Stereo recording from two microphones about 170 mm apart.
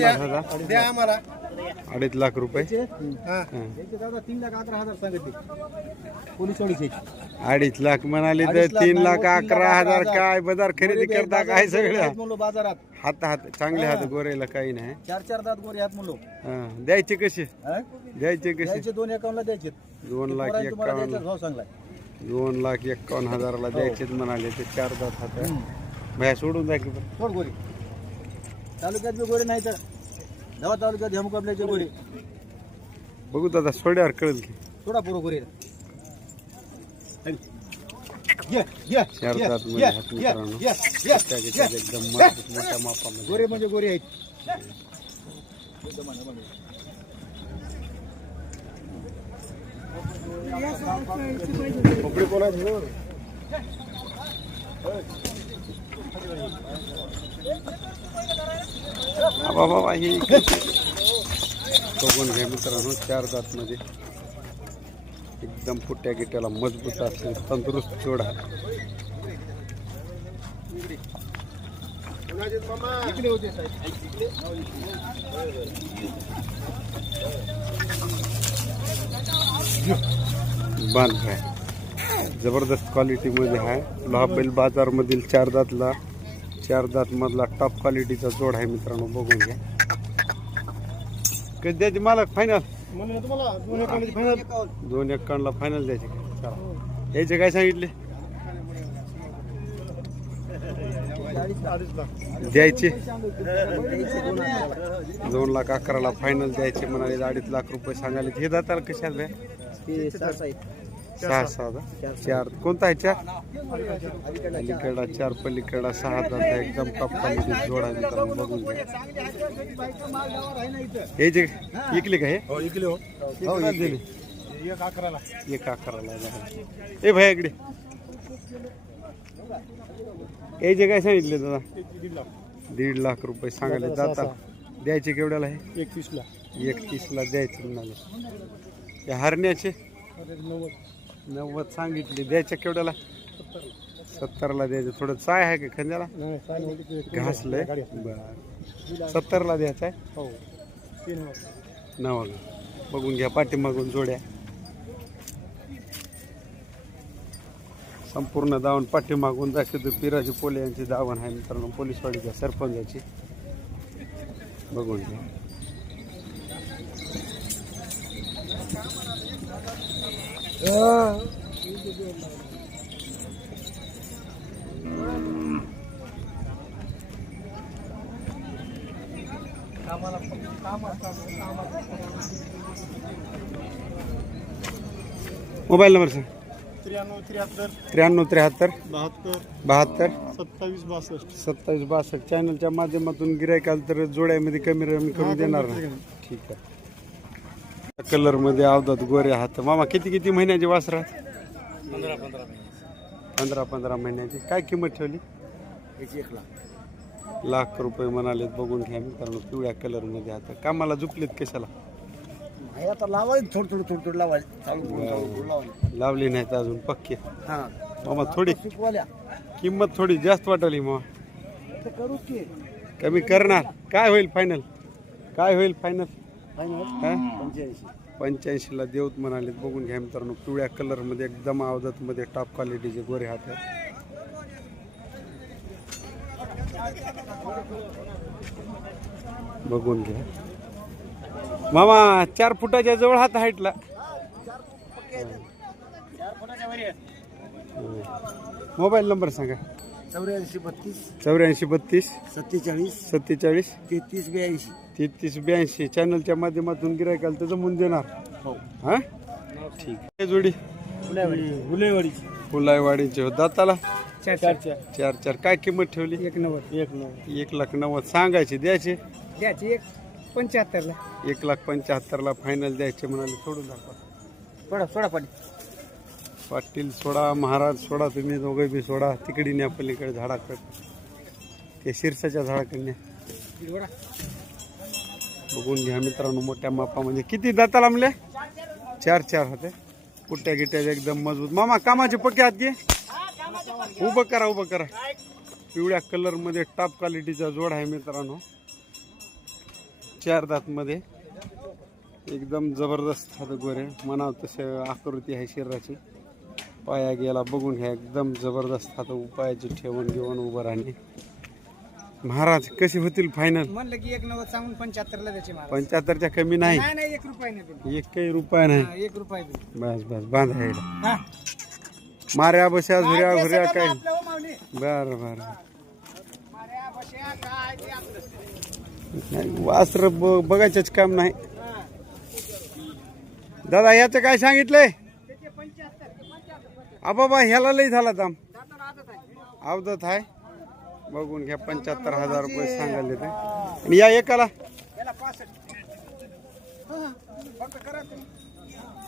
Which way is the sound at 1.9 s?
5° right (ahead or behind).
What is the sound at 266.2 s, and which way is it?
Speech, 45° left (ahead or behind).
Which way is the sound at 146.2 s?
40° left (ahead or behind).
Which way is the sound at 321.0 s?
45° right (ahead or behind).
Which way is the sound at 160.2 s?
15° left (ahead or behind).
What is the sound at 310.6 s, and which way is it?
Speech, 10° right (ahead or behind).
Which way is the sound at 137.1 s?
10° right (ahead or behind).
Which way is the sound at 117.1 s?
75° right (ahead or behind).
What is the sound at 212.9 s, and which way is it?
Speech, 50° right (ahead or behind).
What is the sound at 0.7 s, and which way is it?
Speech, 70° right (ahead or behind).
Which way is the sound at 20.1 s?
10° right (ahead or behind).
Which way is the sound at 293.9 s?
10° right (ahead or behind).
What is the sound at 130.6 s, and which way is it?
Speech, 10° left (ahead or behind).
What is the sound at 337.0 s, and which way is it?
A man's voice, 10° right (ahead or behind).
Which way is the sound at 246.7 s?
70° right (ahead or behind).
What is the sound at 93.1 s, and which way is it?
Speech, 55° left (ahead or behind).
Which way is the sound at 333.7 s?
10° right (ahead or behind).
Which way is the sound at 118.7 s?
50° right (ahead or behind).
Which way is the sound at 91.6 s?
5° right (ahead or behind).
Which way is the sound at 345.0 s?
50° right (ahead or behind).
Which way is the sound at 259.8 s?
Centre (ahead or behind).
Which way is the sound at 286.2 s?
Centre (ahead or behind).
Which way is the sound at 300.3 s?
5° right (ahead or behind).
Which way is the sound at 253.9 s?
70° right (ahead or behind).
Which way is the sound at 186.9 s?
20° right (ahead or behind).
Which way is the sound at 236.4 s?
45° right (ahead or behind).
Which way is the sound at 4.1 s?
60° left (ahead or behind).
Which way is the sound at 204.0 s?
15° right (ahead or behind).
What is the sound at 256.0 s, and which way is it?
Speech, 5° right (ahead or behind).